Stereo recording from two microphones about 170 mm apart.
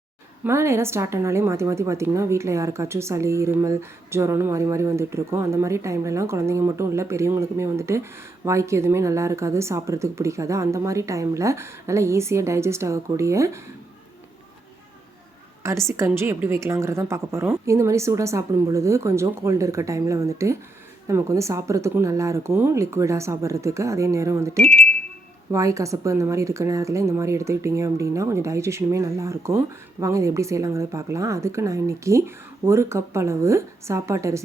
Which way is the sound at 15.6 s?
15° right (ahead or behind).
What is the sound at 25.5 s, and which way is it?
Speech, 20° right (ahead or behind).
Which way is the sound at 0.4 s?
15° right (ahead or behind).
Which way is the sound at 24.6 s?
5° left (ahead or behind).